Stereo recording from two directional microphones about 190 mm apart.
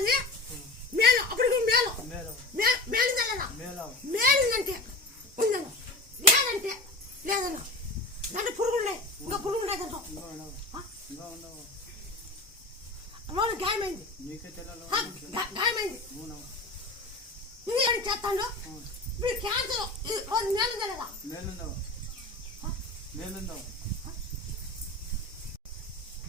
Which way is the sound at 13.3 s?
25° right (ahead or behind).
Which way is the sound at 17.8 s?
25° right (ahead or behind).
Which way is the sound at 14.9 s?
25° right (ahead or behind).